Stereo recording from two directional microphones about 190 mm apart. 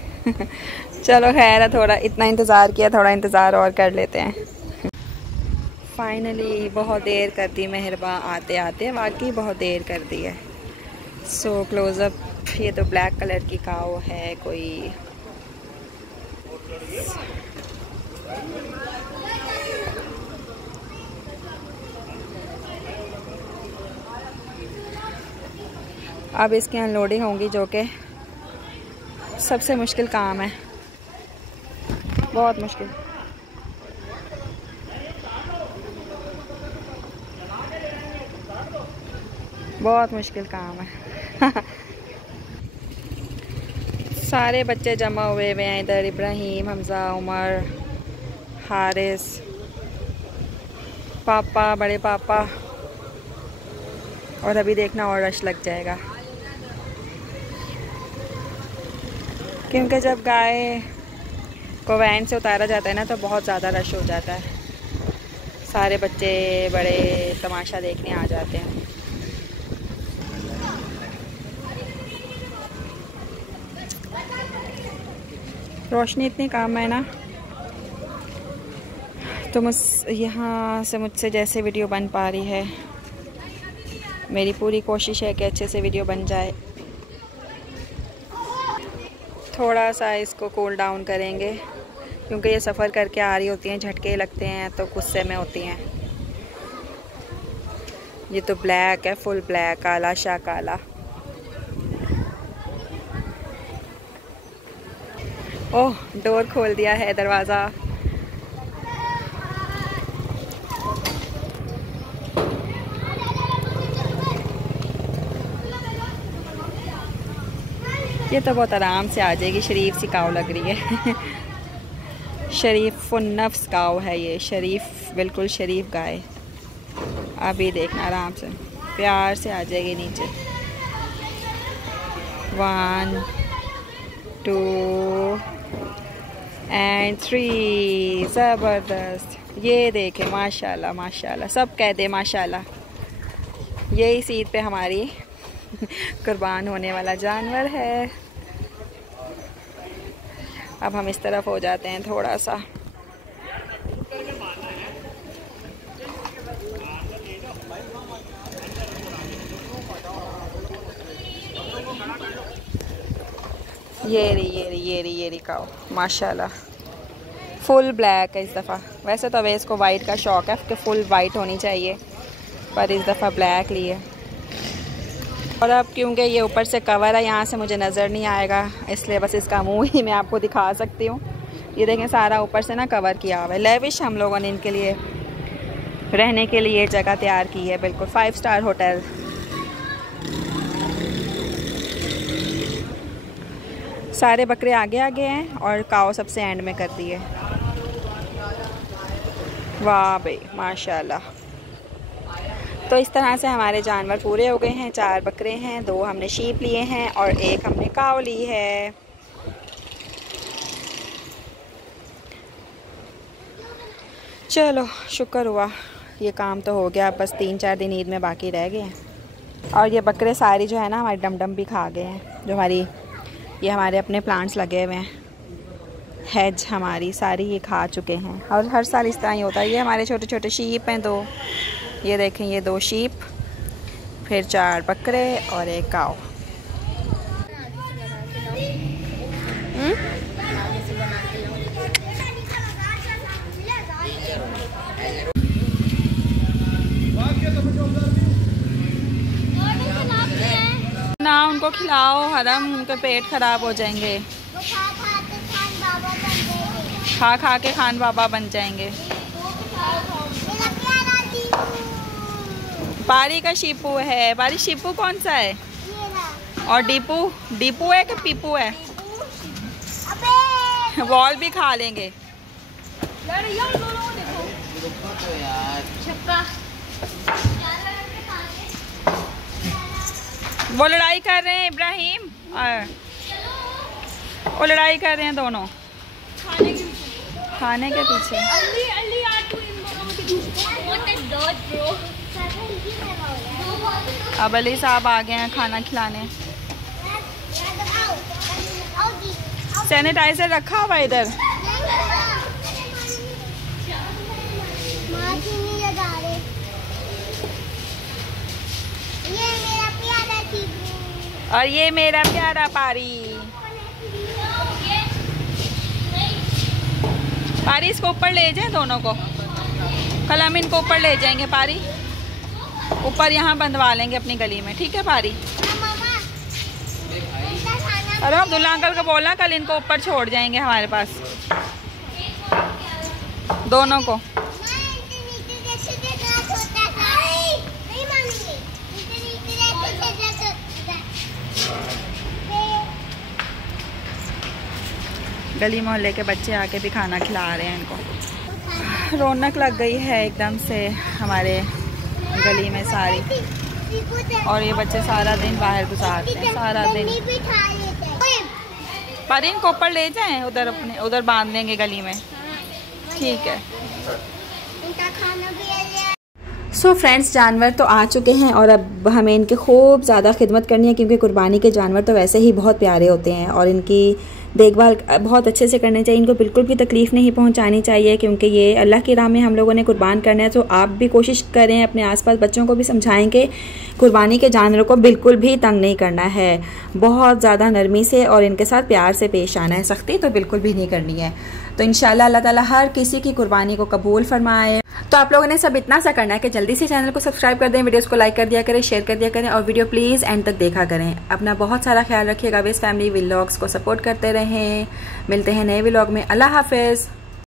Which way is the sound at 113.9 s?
15° right (ahead or behind).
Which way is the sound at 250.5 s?
20° left (ahead or behind).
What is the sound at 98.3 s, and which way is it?
Speech, 5° right (ahead or behind).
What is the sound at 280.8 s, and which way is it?
Speech, 10° right (ahead or behind).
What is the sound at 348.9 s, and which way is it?
Speech, 10° right (ahead or behind).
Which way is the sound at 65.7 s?
Centre (ahead or behind).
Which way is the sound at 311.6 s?
5° right (ahead or behind).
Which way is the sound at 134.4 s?
5° right (ahead or behind).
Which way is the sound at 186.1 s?
10° left (ahead or behind).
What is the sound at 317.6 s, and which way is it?
Speech, 15° right (ahead or behind).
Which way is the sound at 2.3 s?
20° right (ahead or behind).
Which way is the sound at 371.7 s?
20° left (ahead or behind).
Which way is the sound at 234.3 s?
5° right (ahead or behind).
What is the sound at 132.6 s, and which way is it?
A woman's voice, centre (ahead or behind).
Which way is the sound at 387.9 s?
30° left (ahead or behind).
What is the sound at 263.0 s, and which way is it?
A woman's voice, 10° right (ahead or behind).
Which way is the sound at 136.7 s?
Centre (ahead or behind).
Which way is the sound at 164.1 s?
5° right (ahead or behind).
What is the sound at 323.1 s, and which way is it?
Speech, 15° right (ahead or behind).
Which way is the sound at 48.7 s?
5° right (ahead or behind).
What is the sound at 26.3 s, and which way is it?
A woman's voice, 10° right (ahead or behind).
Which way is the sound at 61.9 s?
Centre (ahead or behind).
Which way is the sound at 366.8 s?
15° left (ahead or behind).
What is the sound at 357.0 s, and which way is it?
A child's voice, 25° left (ahead or behind).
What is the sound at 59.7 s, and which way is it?
Speech, 10° right (ahead or behind).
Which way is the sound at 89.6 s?
Centre (ahead or behind).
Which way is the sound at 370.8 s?
50° left (ahead or behind).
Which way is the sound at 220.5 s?
Centre (ahead or behind).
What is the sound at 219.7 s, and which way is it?
Speech, 15° left (ahead or behind).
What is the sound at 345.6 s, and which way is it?
Speech, 10° right (ahead or behind).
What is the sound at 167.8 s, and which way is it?
Speech, 10° right (ahead or behind).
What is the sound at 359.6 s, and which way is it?
A woman's voice, 5° right (ahead or behind).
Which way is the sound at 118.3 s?
5° right (ahead or behind).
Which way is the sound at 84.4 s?
Centre (ahead or behind).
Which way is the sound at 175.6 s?
Centre (ahead or behind).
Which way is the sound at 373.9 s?
10° left (ahead or behind).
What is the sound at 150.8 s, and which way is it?
Speech, centre (ahead or behind).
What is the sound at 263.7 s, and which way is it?
Speech, 5° right (ahead or behind).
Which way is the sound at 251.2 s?
5° right (ahead or behind).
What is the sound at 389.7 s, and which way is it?
A woman's voice, 10° left (ahead or behind).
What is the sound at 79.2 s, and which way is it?
A woman's voice, 10° right (ahead or behind).